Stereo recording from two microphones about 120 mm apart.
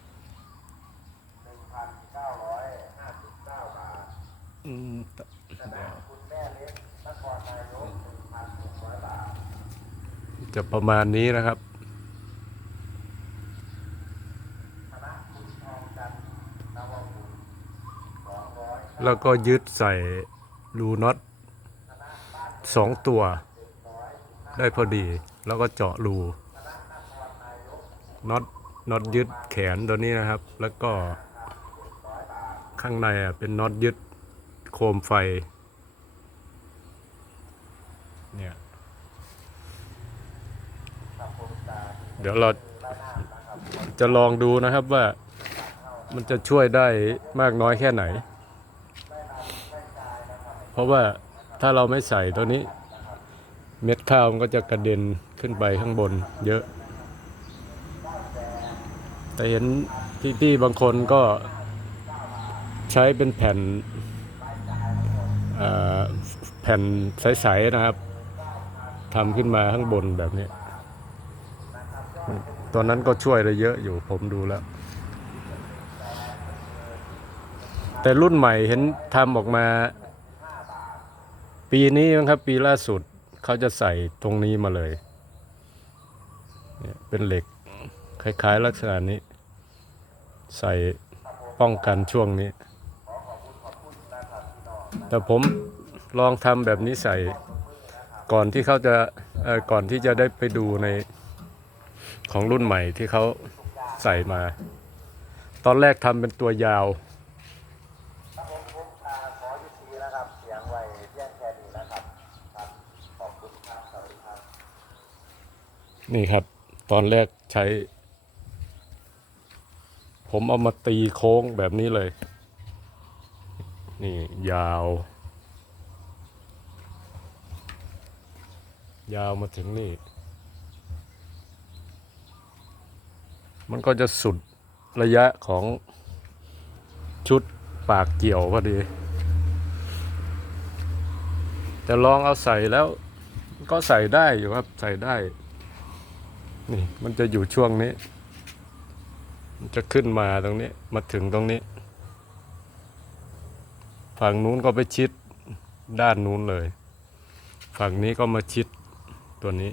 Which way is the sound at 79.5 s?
20° right (ahead or behind).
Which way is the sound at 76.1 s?
45° right (ahead or behind).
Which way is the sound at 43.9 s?
30° right (ahead or behind).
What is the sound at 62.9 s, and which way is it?
Speech, 60° right (ahead or behind).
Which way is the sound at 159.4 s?
15° left (ahead or behind).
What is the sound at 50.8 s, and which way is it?
Speech, 45° right (ahead or behind).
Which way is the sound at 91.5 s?
45° right (ahead or behind).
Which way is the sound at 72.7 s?
35° right (ahead or behind).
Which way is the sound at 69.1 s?
70° right (ahead or behind).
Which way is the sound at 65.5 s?
60° right (ahead or behind).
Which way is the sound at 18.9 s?
30° right (ahead or behind).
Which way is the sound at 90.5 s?
40° right (ahead or behind).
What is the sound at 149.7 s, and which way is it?
Speech, 5° left (ahead or behind).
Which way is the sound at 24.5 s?
25° right (ahead or behind).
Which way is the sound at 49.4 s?
65° right (ahead or behind).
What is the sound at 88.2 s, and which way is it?
Speech, 40° right (ahead or behind).